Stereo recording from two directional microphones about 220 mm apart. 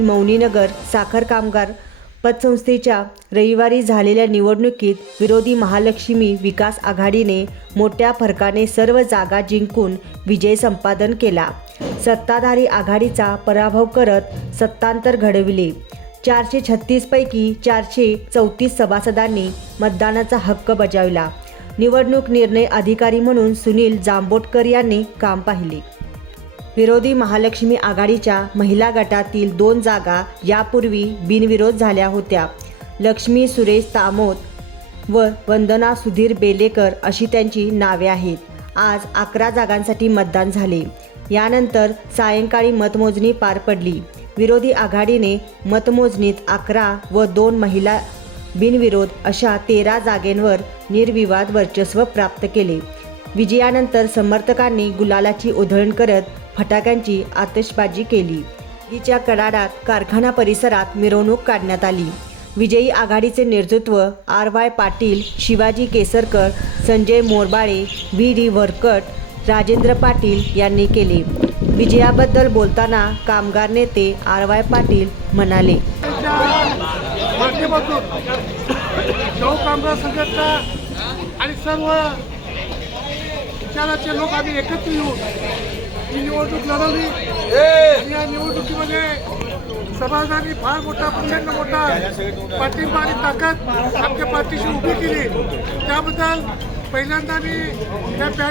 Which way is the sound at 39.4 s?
50° right (ahead or behind).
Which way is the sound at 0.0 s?
50° right (ahead or behind).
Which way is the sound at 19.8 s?
50° right (ahead or behind).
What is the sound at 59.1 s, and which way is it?
A woman's voice, 50° right (ahead or behind).